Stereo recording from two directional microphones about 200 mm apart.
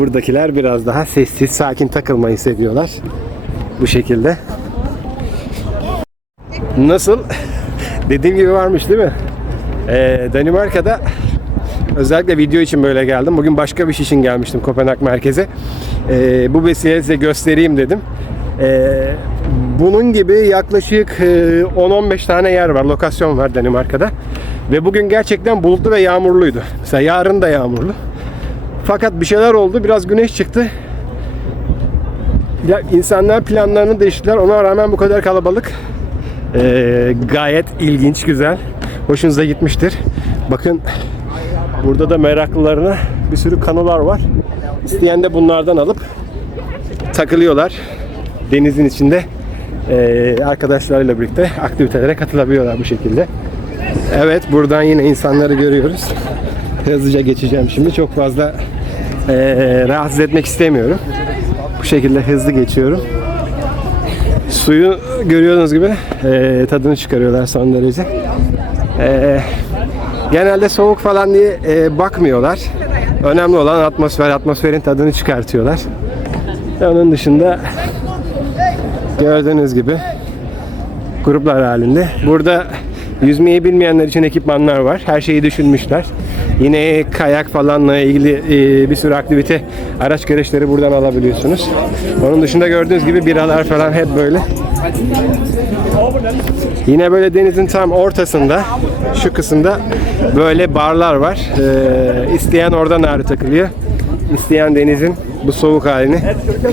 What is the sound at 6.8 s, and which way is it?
Speech, centre (ahead or behind).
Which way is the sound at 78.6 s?
5° right (ahead or behind).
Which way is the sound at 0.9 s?
10° right (ahead or behind).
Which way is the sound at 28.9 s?
5° right (ahead or behind).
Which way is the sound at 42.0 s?
5° right (ahead or behind).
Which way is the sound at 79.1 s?
20° right (ahead or behind).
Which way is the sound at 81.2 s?
10° right (ahead or behind).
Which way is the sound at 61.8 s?
5° right (ahead or behind).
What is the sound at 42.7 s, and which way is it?
Speech, 10° right (ahead or behind).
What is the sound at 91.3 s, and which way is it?
Speech, centre (ahead or behind).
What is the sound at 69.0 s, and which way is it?
Speech, 5° left (ahead or behind).